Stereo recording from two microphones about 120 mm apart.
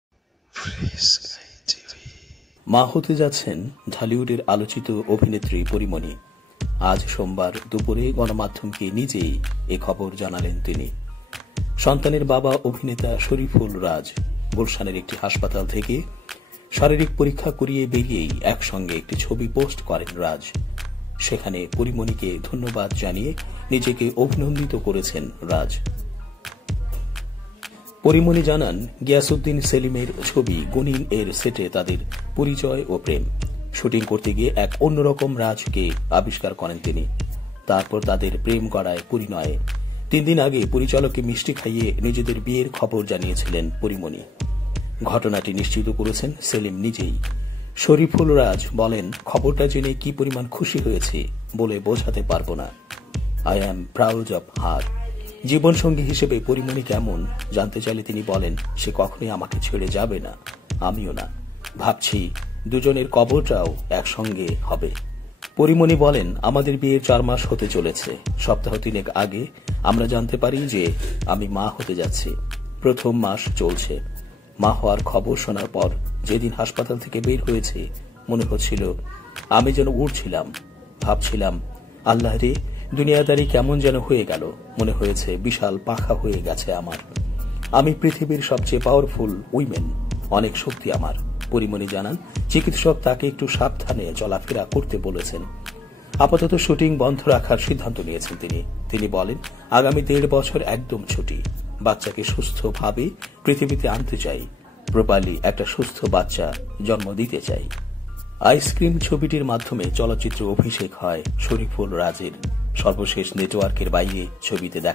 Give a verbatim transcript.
মা হতে যাচ্ছেন ঢালিউডের আলোচিত অভিনেত্রী পরীমণি। আজ সোমবার দুপুরে গণমাধ্যমকে নিজেই এ খবর জানালেন তিনি। সন্তানের বাবা অভিনেতা শরীফুল রাজ গুলশানের একটি হাসপাতাল থেকে শারীরিক পরীক্ষা করিয়ে বেরিয়েই একসঙ্গে একটি ছবি পোস্ট করেন রাজ। সেখানে পরীমণিকে ধন্যবাদ জানিয়ে নিজেকে অভিনন্দিত করেছেন রাজ। পরীমণি জানান, গিয়াসউদ্দিন সেলিমের ছবি গুনিন এর সেটে তাদের পরিচয় ও প্রেম। শুটিং করতে গিয়ে এক অন্যরকম রাজকে আবিষ্কার করেন তিনি। তারপর তাদের প্রেম গড়ায় পরিণয়ে। তিন দিন আগে পরিচালককে মিষ্টি খাইয়ে নিজেদের বিয়ের খবর জানিয়েছিলেন পরীমণি। ঘটনাটি নিশ্চিত করেছেন সেলিম নিজেই। শরীফুল রাজ বলেন, খবরটা জেনে কি পরিমাণ খুশি হয়েছে বলে বোঝাতে পারবো না। I am proud of her. জীবনসঙ্গী হিসেবে পরীমণি কেমন জানতে চাইলে তিনি বলেন, সে কখনোই আমাকে ছেড়ে যাবে না, আমিও না। ভাবছি দুজনের কবরটাও একসঙ্গে হবে। পরীমণি বলেন, আমাদের বিয়ের চার মাস হতে চলেছে। সপ্তাহ তিনেক আগে আমরা জানতে পারি যে আমি মা হতে যাচ্ছি। প্রথম মাস চলছে। মা হওয়ার খবর শোনার পর যেদিন হাসপাতাল থেকে বের হয়েছে মনে হচ্ছিল আমি যেন উড়ছিলাম। ভাবছিলাম, আল্লাহ রে, দুনিয়াদারি কেমন যেন হয়ে গেল। মনে হয়েছে বিশাল পাখা হয়ে গেছে আমার। আমি পৃথিবীর সবচেয়ে পাওয়ারফুল উইমেন, অনেক শক্তি আমার। পরীমণি জানান, চিকিৎসক তাকে একটু সাবধানে চলাফেরা করতে বলেছেন। আপাতত শুটিং বন্ধ রাখার সিদ্ধান্ত নিয়েছেন তিনি। তিনি বলেন, আগামী দেড় বছর একদম ছুটি। বাচ্চাকে সুস্থভাবে পৃথিবীতে আনতে চাই। প্রপারলি একটা সুস্থ বাচ্চা জন্ম দিতে চাই। আইসক্রিম ছবিটির মাধ্যমে চলচ্চিত্র অভিষেক হয় শরীফুল রাজের। সর্বশেষ নেটওয়ার্কের বাইরে ছবিতে দেখা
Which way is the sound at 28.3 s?
30° left (ahead or behind).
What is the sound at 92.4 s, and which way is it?
A man's voice, 25° left (ahead or behind).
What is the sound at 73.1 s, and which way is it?
Speech, 25° left (ahead or behind).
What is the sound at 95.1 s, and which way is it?
Music, centre (ahead or behind).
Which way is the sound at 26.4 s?
Centre (ahead or behind).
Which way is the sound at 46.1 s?
35° left (ahead or behind).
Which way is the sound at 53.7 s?
30° left (ahead or behind).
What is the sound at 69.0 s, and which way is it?
Speech, 30° left (ahead or behind).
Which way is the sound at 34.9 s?
25° left (ahead or behind).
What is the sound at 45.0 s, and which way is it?
Speech, 35° left (ahead or behind).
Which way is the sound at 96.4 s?
20° left (ahead or behind).